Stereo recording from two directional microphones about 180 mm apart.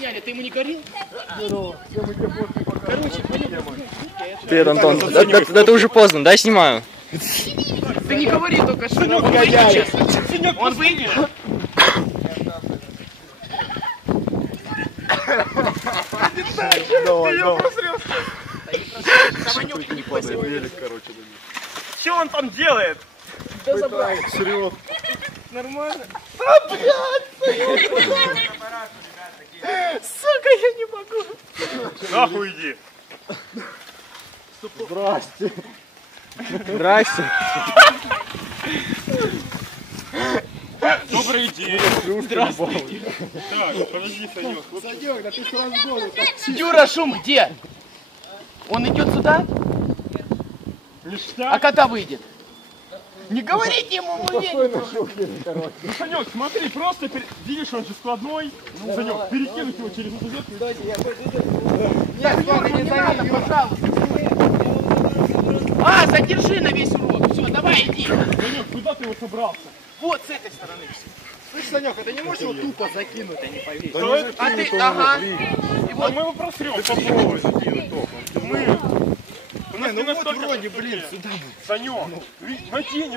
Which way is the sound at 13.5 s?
50° left (ahead or behind).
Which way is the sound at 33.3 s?
25° left (ahead or behind).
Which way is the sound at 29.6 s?
Centre (ahead or behind).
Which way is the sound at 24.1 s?
50° left (ahead or behind).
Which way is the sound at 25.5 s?
5° right (ahead or behind).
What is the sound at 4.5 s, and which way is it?
Speech, 15° left (ahead or behind).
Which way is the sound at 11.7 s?
10° right (ahead or behind).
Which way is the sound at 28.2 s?
50° left (ahead or behind).